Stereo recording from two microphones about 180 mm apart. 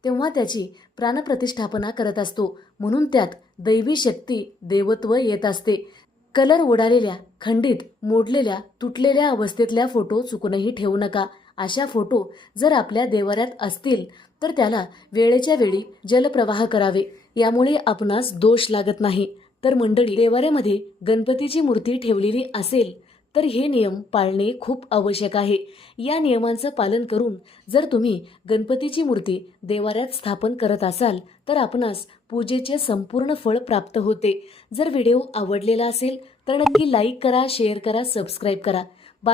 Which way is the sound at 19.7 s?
30° left (ahead or behind).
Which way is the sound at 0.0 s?
25° left (ahead or behind).